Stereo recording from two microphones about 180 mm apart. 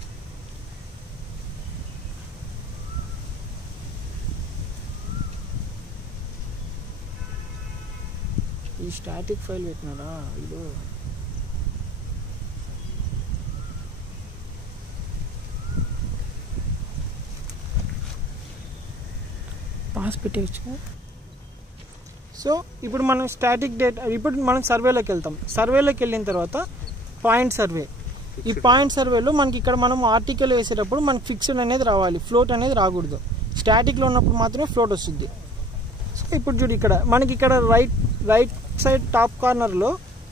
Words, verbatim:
ఈ static file పెట్టినారా వీళ్ళు? Pass పెట్టేయచ్చు. సో ఇప్పుడు మనం స్టాటిక్ డేటా, ఇప్పుడు మనం సర్వేలోకి వెళ్తాం. సర్వేలోకి వెళ్ళిన తర్వాత పాయింట్ సర్వే. ఈ పాయింట్ సర్వేలో మనకి ఇక్కడ మనం ఆర్టికల్ వేసేటప్పుడు మనకి ఫిక్స్డ్ అనేది రావాలి, ఫ్లోట్ అనేది రాకూడదు. స్టాటిక్లో ఉన్నప్పుడు మాత్రమే ఫ్లోట్ వస్తుంది. సో ఇప్పుడు చూడు ఇక్కడ మనకి ఇక్కడ రైట్ రైట్ సైడ్ టాప్ కార్నర్లో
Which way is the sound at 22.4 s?
20° right (ahead or behind).